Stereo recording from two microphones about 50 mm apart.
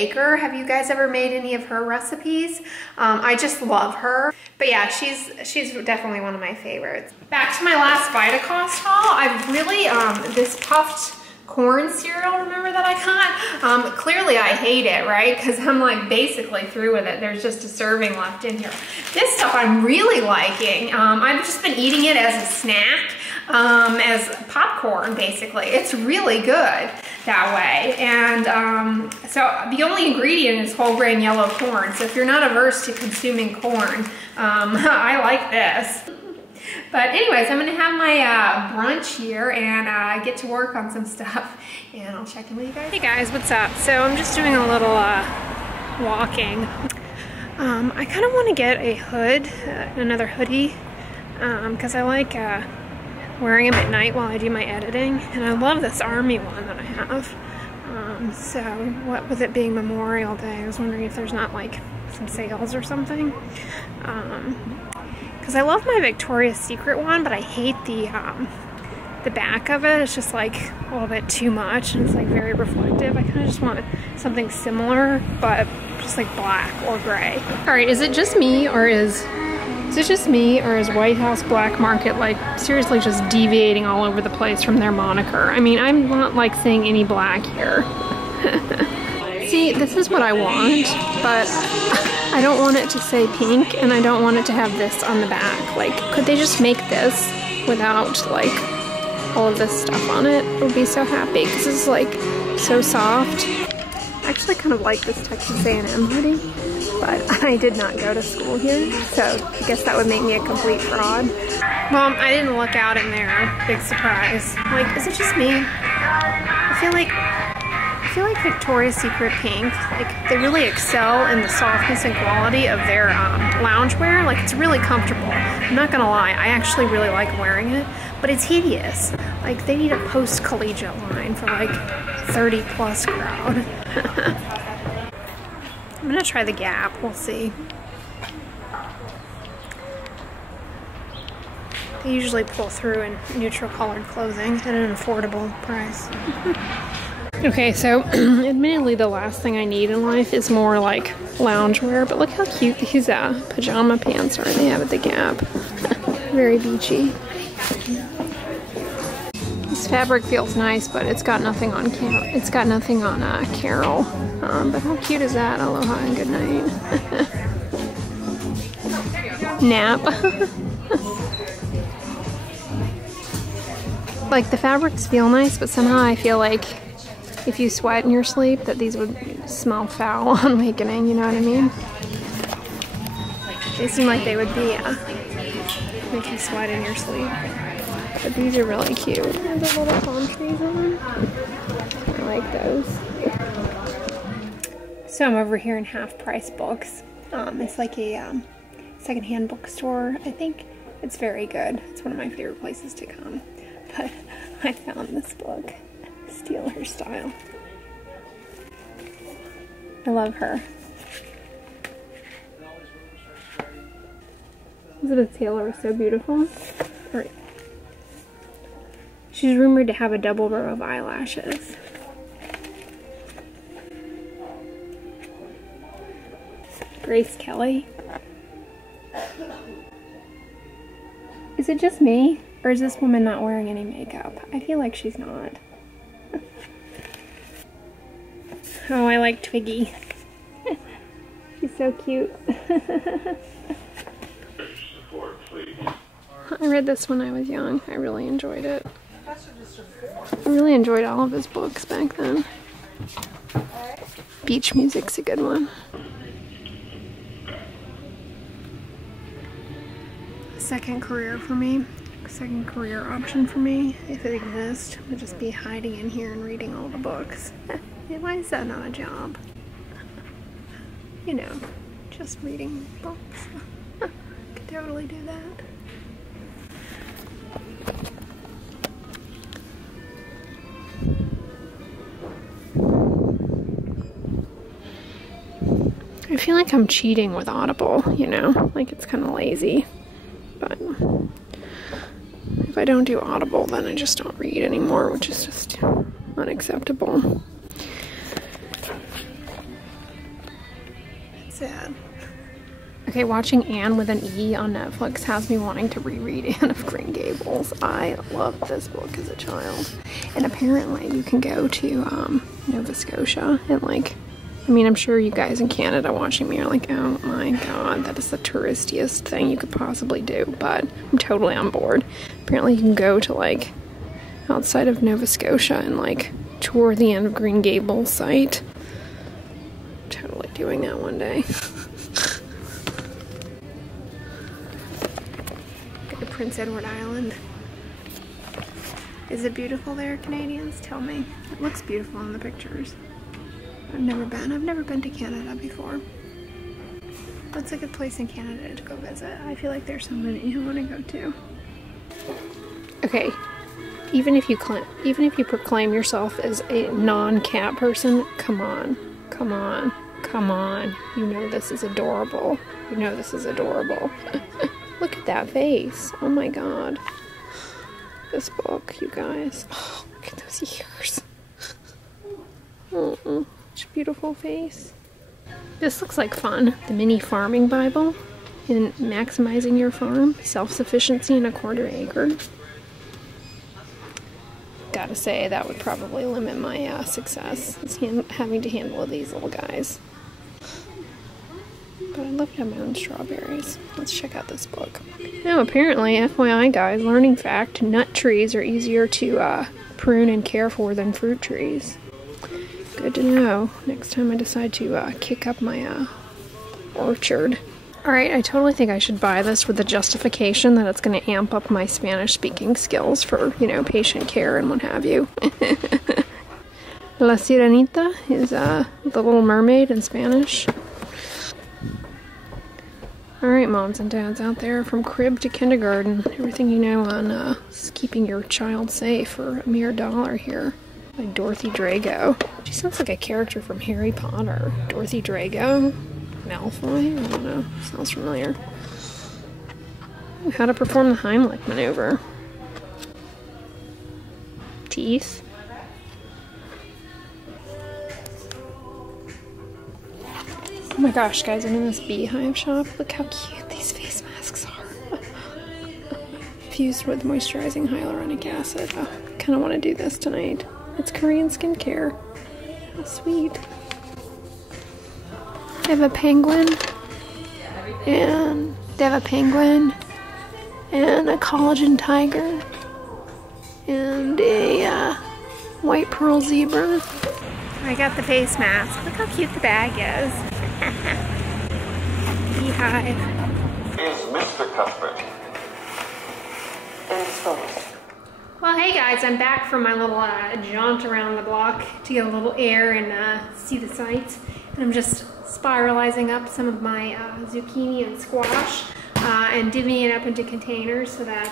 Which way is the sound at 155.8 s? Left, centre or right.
Centre.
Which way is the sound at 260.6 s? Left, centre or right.
Centre.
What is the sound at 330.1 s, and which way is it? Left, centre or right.
Speech, centre.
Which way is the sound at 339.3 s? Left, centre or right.
Centre.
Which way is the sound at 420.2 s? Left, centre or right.
Centre.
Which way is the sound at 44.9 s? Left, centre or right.
Centre.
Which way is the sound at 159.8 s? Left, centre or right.
Centre.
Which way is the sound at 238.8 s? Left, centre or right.
Centre.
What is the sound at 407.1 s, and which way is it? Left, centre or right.
Speech, centre.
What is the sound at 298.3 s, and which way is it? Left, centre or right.
Walk, left.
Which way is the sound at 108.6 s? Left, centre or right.
Left.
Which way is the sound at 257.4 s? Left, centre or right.
Centre.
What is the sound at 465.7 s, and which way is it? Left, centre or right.
Music, centre.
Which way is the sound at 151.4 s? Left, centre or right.
Left.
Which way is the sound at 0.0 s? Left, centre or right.
Centre.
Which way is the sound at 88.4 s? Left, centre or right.
Right.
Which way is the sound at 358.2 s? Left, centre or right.
Centre.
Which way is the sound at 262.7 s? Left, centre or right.
Centre.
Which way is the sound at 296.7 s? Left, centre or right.
Left.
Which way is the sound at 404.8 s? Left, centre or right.
Centre.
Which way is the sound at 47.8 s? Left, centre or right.
Centre.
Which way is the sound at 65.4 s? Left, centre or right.
Centre.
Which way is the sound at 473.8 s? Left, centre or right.
Centre.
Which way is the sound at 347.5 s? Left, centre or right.
Centre.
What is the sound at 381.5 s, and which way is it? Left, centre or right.
Speech, centre.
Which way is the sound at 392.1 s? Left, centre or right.
Centre.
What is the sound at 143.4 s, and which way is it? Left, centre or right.
Speech, centre.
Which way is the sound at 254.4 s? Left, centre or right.
Centre.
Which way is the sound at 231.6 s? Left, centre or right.
Centre.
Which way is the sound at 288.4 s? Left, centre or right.
Right.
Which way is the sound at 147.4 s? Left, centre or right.
Centre.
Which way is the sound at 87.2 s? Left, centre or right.
Centre.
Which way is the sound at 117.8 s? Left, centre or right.
Centre.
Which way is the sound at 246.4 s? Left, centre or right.
Centre.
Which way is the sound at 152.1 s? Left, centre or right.
Centre.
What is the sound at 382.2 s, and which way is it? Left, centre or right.
Speech, right.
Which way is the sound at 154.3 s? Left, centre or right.
Centre.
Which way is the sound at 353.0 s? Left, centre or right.
Centre.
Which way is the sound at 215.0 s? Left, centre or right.
Centre.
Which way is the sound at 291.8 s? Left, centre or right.
Centre.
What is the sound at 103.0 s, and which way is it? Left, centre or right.
Speech, centre.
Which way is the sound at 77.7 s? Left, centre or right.
Centre.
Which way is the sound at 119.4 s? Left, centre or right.
Centre.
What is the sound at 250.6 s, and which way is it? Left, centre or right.
Speech, centre.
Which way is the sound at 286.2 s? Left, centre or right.
Right.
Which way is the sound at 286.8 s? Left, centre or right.
Right.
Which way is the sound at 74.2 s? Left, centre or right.
Centre.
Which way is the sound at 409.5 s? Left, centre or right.
Centre.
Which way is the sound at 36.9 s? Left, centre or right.
Centre.